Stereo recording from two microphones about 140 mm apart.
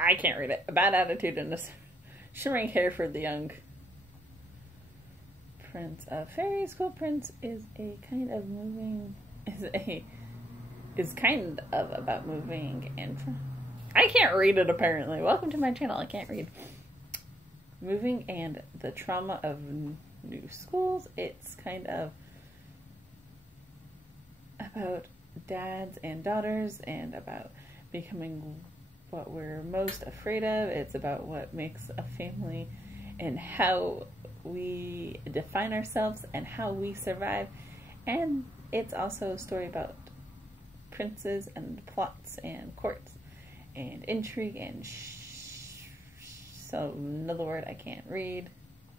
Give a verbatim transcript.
I can't read it. A bad attitude and a shimmering hair for the young prince. A fairy school prince is a kind of moving is a is kind of about moving and I can't read it apparently. Welcome to my channel. I can't read. Moving and the trauma of new schools. It's kind of about dads and daughters and about becoming what we're most afraid of. It's about what makes a family and how we define ourselves and how we survive. And it's also a story about princes and plots and courts and intrigue and sh so another word I can't read.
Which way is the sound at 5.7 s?
15° right (ahead or behind).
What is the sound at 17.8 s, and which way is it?
Speech, 15° right (ahead or behind).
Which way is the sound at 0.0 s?
10° right (ahead or behind).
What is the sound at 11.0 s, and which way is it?
A woman's voice, 15° right (ahead or behind).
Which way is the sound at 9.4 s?
15° right (ahead or behind).